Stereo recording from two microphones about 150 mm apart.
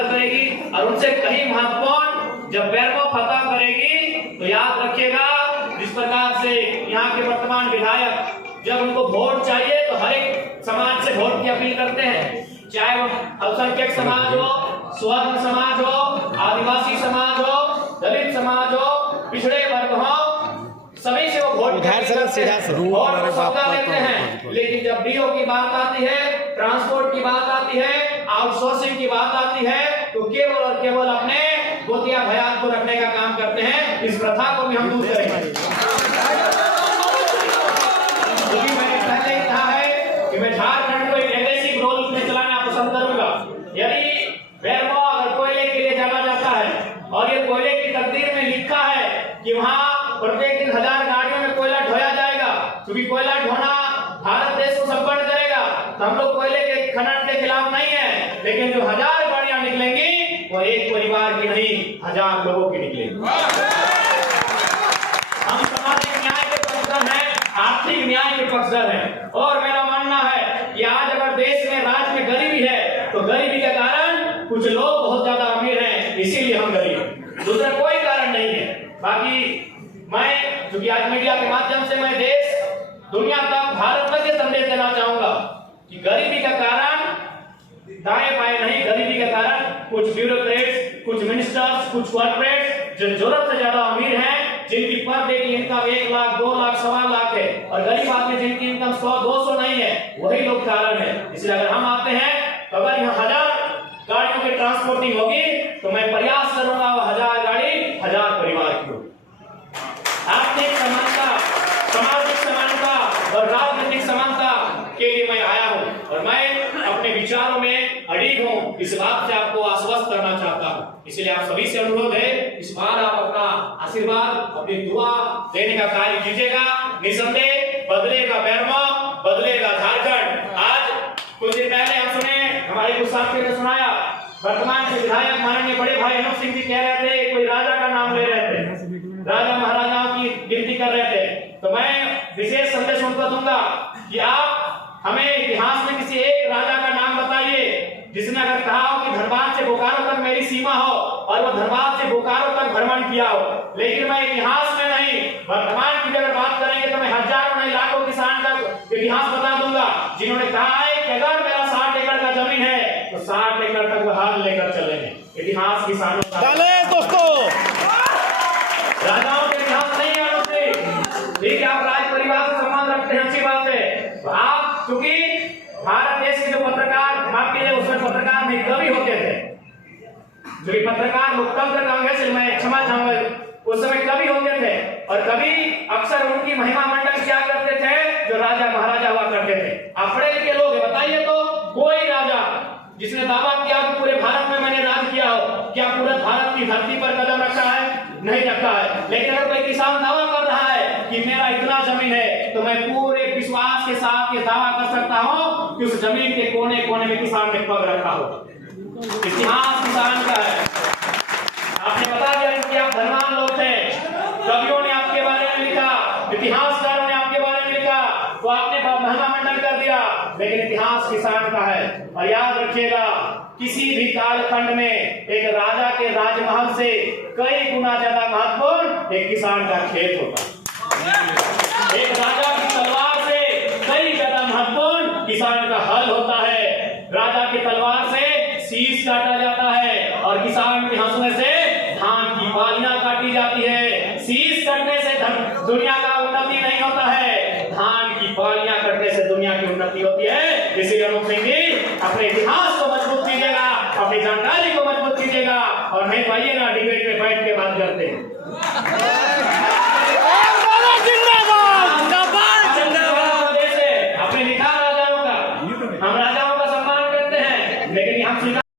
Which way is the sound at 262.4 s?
30° right (ahead or behind).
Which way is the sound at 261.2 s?
45° right (ahead or behind).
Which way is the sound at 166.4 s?
90° right.